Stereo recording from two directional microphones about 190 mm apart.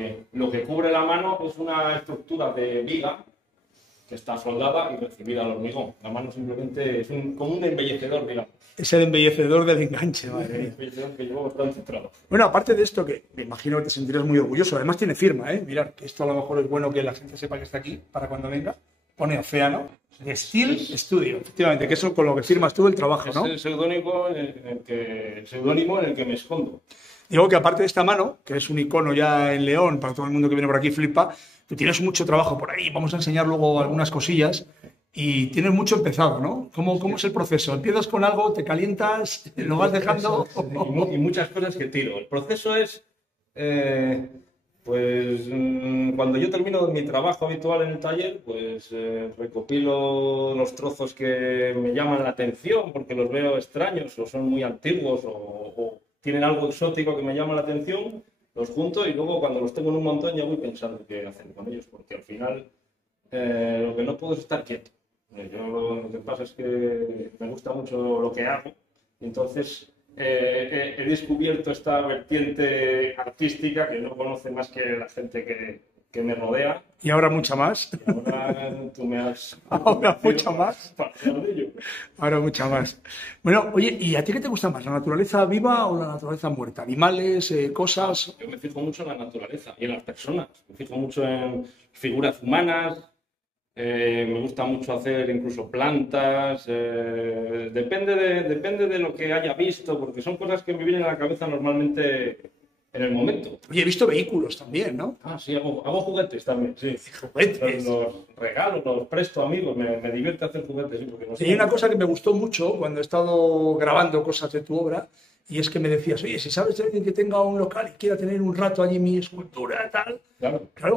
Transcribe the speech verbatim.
lo que cubre la mano es una estructura de viga que está soldada y recibida al hormigón. La mano simplemente es un, como un embellecedor, digamos. Es el embellecedor del enganche, madre mía. Embellecedor que llevó bastante trabajo. Bueno, aparte de esto, que me imagino que te sentirás muy orgulloso, además tiene firma, ¿eh? Mirad, que esto a lo mejor es bueno que la gente sepa que está aquí para cuando venga. Pone Océano, de Steel Studio, efectivamente, que eso con lo que firmas tú el trabajo, ¿no? Es el seudónimo en el que, el seudónimo en el que me escondo. Digo que aparte de esta mano, que es un icono ya en León, para todo el mundo que viene por aquí flipa, tú tienes mucho trabajo por ahí, vamos a enseñar luego algunas cosillas, y tienes mucho empezado, ¿no? ¿Cómo, cómo es el proceso? ¿Empiezas con algo, te calientas, lo vas dejando? Y, y muchas cosas que tiro. El proceso es, eh, pues, cuando yo termino mi trabajo habitual en el taller, pues eh, recopilo los trozos que me llaman la atención, porque los veo extraños, o son muy antiguos, o, o tienen algo exótico que me llama la atención, los junto y luego cuando los tengo en un montón ya voy pensando qué hacer con ellos, porque al final eh, lo que no puedo es estar quieto. Yo lo que pasa es que me gusta mucho lo que hago, entonces eh, he, he descubierto esta vertiente artística que no conoce más que la gente que, que me rodea. Y ahora mucha más. Y ahora tú me has... Ahora mucha más. Ahora mucha más. Bueno, oye, ¿y a ti qué te gusta más? ¿La naturaleza viva o la naturaleza muerta? ¿Animales, eh, cosas? Yo me fijo mucho en la naturaleza y en las personas. Me fijo mucho en figuras humanas. Eh, me gusta mucho hacer incluso plantas, eh, depende, de, depende de lo que haya visto, porque son cosas que me vienen a la cabeza normalmente en el momento. Oye, he visto vehículos también, ¿no? Ah, sí, hago, hago juguetes también, sí. ¿Juguetes? Los, los regalo, los presto a amigos, me, me divierte hacer juguetes. Sí, porque no sé. Y hay una cosa que me gustó mucho cuando he estado grabando cosas de tu obra, y es que me decías, oye, si sabes de alguien que tenga un local y quiera tener un rato allí mi escultura, tal, claro. Claro,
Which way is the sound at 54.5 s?
5° left (ahead or behind).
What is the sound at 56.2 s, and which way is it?
Mantra, 10° left (ahead or behind).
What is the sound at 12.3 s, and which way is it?
Speech, 10° left (ahead or behind).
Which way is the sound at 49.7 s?
20° left (ahead or behind).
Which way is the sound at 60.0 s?
15° left (ahead or behind).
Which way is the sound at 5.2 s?
30° left (ahead or behind).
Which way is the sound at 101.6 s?
15° left (ahead or behind).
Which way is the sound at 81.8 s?
10° left (ahead or behind).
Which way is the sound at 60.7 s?
10° left (ahead or behind).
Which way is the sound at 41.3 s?
10° left (ahead or behind).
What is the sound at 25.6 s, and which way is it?
A man's voice, 15° left (ahead or behind).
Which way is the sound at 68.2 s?
20° left (ahead or behind).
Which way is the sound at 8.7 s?
25° left (ahead or behind).